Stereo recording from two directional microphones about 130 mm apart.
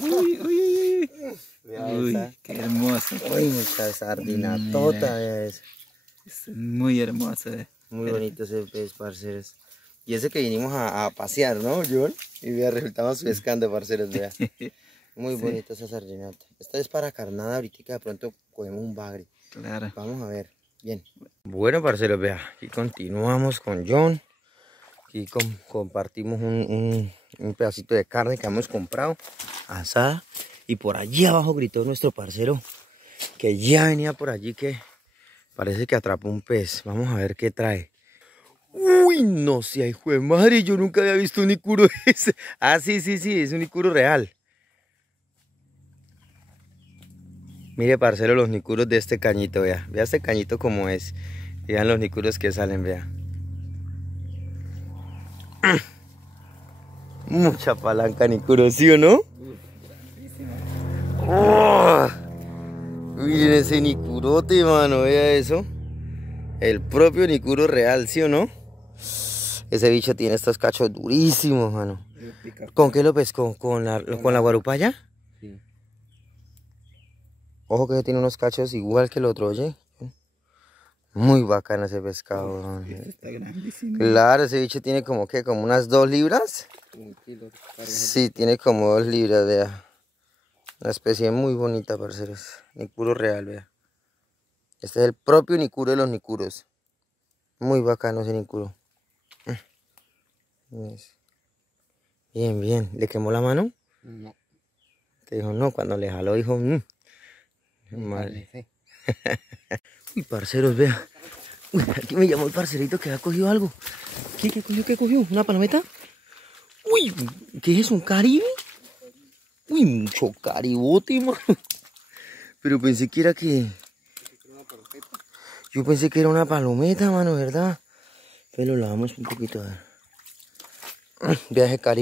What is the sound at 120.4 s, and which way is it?
Speech, 35° right (ahead or behind).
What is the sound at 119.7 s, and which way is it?
Speech, 50° right (ahead or behind).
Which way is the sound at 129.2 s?
20° right (ahead or behind).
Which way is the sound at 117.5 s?
40° right (ahead or behind).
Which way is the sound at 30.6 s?
80° right.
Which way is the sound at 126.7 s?
40° right (ahead or behind).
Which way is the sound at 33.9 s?
15° right (ahead or behind).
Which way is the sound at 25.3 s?
5° left (ahead or behind).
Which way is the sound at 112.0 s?
Centre (ahead or behind).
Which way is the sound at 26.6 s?
55° right (ahead or behind).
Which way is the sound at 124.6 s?
20° right (ahead or behind).